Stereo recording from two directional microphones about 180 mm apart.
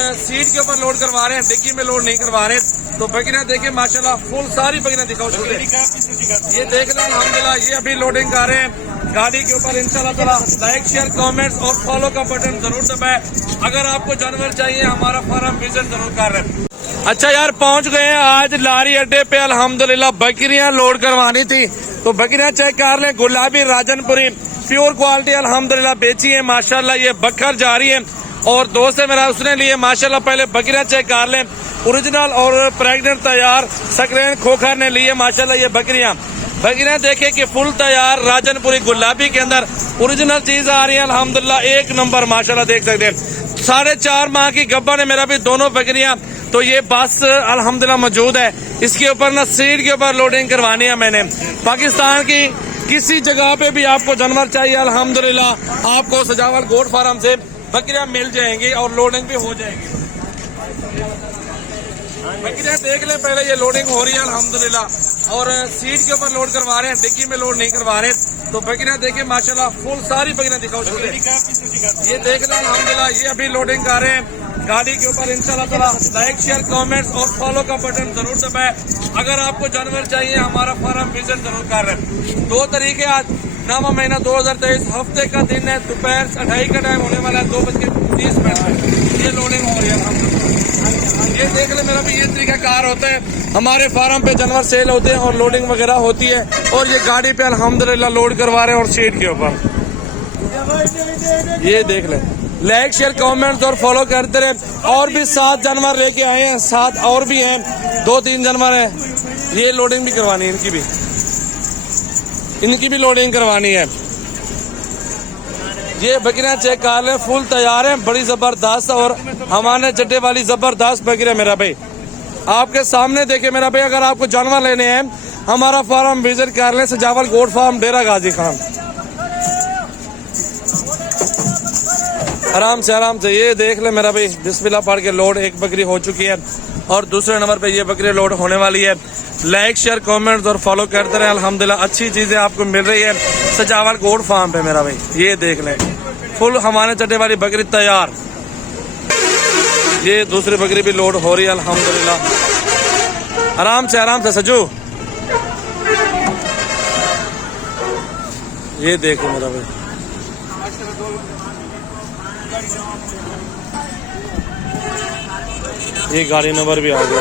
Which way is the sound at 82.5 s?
5° left (ahead or behind).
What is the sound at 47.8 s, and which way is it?
A man's voice, 10° left (ahead or behind).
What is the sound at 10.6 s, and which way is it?
Speech, 5° left (ahead or behind).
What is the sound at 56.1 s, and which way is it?
Speech, 75° left (ahead or behind).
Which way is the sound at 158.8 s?
15° left (ahead or behind).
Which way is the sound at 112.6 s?
25° left (ahead or behind).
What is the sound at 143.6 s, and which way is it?
Speech, 10° left (ahead or behind).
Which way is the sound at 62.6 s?
15° right (ahead or behind).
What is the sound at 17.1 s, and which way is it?
Speech, centre (ahead or behind).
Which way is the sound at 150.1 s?
5° left (ahead or behind).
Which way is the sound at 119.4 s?
5° left (ahead or behind).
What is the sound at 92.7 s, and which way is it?
Speech, 55° left (ahead or behind).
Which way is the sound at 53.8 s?
5° left (ahead or behind).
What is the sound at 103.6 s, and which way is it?
A man's voice, 10° left (ahead or behind).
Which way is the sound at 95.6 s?
20° left (ahead or behind).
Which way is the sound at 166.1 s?
25° left (ahead or behind).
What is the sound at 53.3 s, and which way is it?
A man's voice, 35° left (ahead or behind).